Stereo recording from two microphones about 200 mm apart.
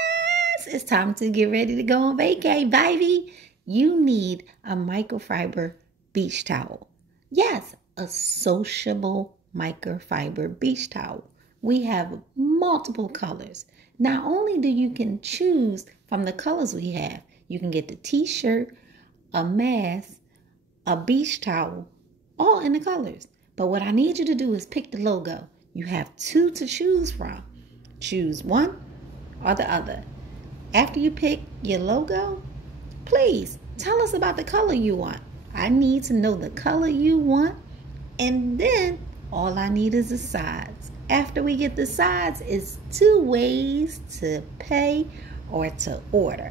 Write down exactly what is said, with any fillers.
It's time to get ready to go on vacay, baby. You need a microfiber beach towel. Yes, a sociable microfiber beach towel. We have multiple colors. Not only do you can choose from the colors we have, you can get the t-shirt, a mask, a beach towel, all in the colors. But what I need you to do is pick the logo. You have two to choose from. Choose one or the other. After you pick your logo, please tell us about the color you want. I need to know the color you want, and then all I need is the size. After we get the size, it's two ways to pay or to order.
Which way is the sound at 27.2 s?
50° right (ahead or behind).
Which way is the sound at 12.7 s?
60° right (ahead or behind).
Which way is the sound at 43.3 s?
60° right (ahead or behind).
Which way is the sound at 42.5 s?
35° right (ahead or behind).